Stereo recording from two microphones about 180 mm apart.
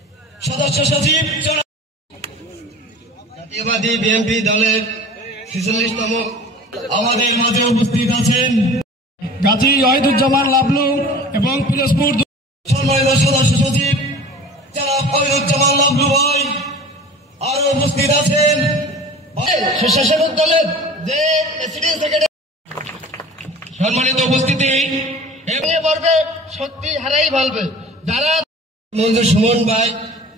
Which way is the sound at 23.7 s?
40° right (ahead or behind).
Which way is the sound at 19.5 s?
40° right (ahead or behind).